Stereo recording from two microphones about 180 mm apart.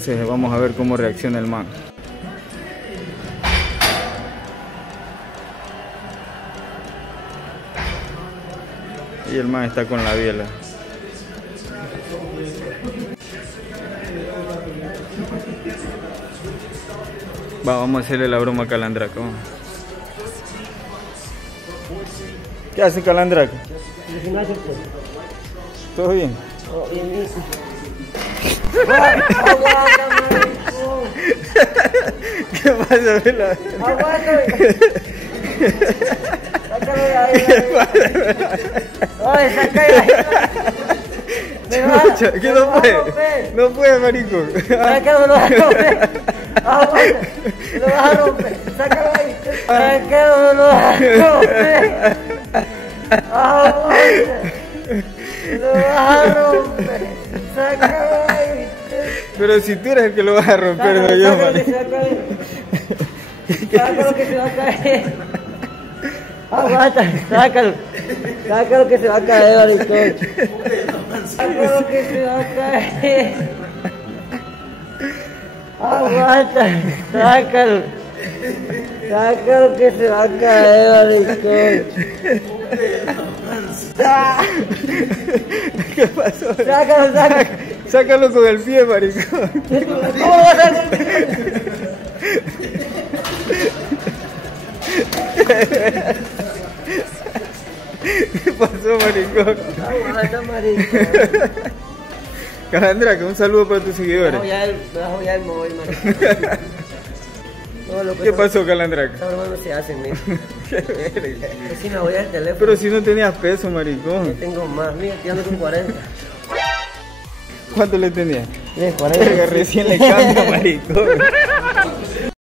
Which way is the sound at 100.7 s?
5° right (ahead or behind).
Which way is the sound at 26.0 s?
15° right (ahead or behind).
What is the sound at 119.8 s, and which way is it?
Speech, 20° right (ahead or behind).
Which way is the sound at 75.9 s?
10° right (ahead or behind).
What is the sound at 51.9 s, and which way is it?
Music, 5° left (ahead or behind).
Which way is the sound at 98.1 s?
Centre (ahead or behind).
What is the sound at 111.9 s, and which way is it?
Speech, 10° right (ahead or behind).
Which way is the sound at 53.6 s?
Centre (ahead or behind).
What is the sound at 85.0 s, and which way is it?
Speech, centre (ahead or behind).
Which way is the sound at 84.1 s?
15° right (ahead or behind).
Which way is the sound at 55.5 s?
5° right (ahead or behind).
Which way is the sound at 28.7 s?
Centre (ahead or behind).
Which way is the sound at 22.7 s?
15° right (ahead or behind).